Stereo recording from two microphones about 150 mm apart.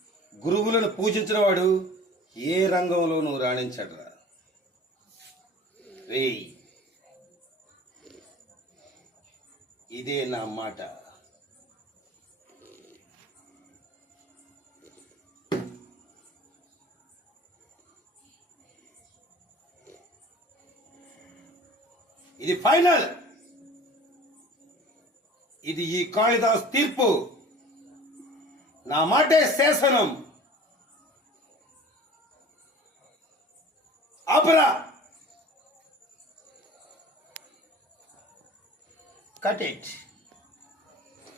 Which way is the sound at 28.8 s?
25° left (ahead or behind).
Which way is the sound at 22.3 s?
25° left (ahead or behind).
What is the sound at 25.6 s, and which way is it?
A man's voice, 25° left (ahead or behind).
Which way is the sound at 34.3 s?
20° left (ahead or behind).